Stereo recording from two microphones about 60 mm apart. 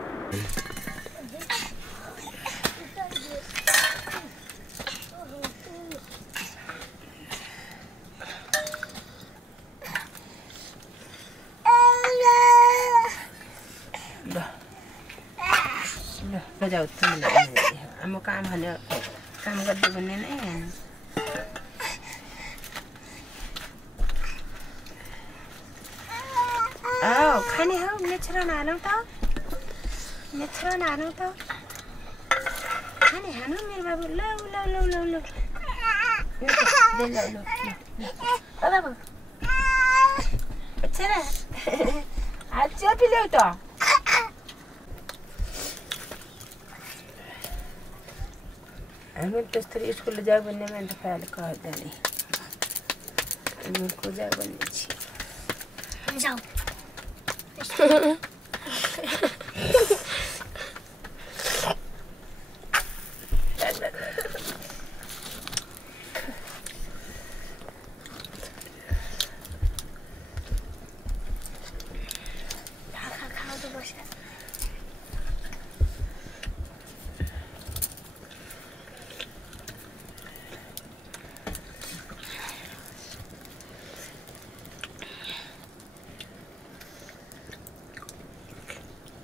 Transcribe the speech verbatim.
Nó giàu từ lại vậy, ăn một cam hả nữa, cam gần từ bên này nè. Oh, khai này không, nhớ cho nào luôn tao, nhớ cho nào luôn tao. Khai này hả nó mày vào lâu lâu lâu lâu lâu. Đây lâu lâu lâu. Đâu đâu. Chết rồi. À chưa bị lâu to. أنا تستري كل جاب النمى أنت فعل كهداني أنا كل جاب النشي جاو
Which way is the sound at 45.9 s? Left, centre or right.
Centre.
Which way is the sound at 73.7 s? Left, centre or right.
Centre.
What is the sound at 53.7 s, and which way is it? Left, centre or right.
Speech, centre.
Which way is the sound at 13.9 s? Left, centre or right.
Centre.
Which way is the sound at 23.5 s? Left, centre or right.
Centre.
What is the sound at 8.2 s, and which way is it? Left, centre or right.
Dishes, centre.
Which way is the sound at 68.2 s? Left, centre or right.
Centre.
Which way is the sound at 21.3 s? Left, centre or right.
Centre.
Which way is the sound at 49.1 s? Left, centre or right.
Centre.